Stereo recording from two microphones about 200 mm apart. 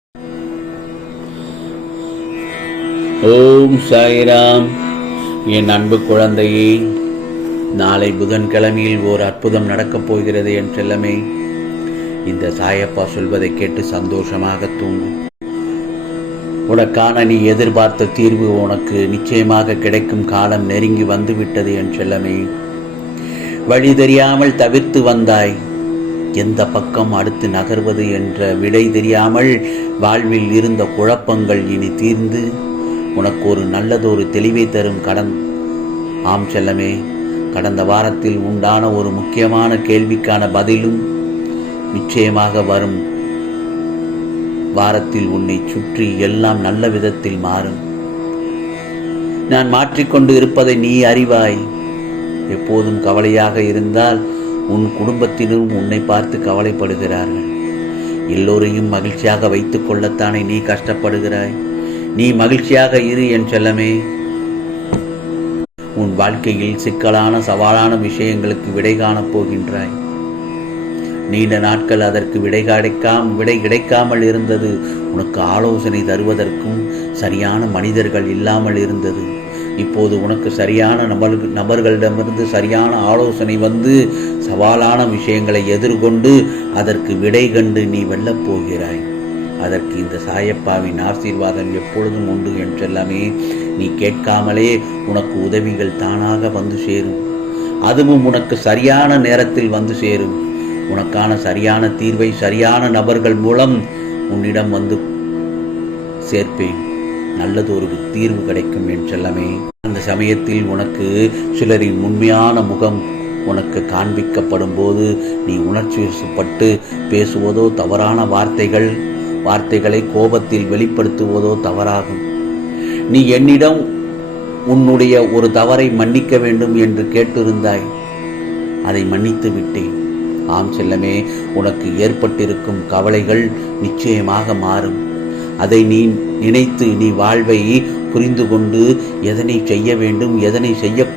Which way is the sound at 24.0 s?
30° right (ahead or behind).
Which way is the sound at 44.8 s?
35° right (ahead or behind).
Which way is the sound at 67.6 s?
35° right (ahead or behind).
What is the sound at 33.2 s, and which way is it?
Speech, 25° right (ahead or behind).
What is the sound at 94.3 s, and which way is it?
A man's voice, 45° right (ahead or behind).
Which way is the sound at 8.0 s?
55° right (ahead or behind).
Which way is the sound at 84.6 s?
40° right (ahead or behind).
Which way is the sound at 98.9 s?
55° right (ahead or behind).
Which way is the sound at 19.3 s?
30° right (ahead or behind).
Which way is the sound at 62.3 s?
45° right (ahead or behind).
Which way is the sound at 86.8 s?
50° right (ahead or behind).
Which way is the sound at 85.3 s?
50° right (ahead or behind).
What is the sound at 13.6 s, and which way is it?
Speech, 50° right (ahead or behind).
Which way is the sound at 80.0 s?
50° right (ahead or behind).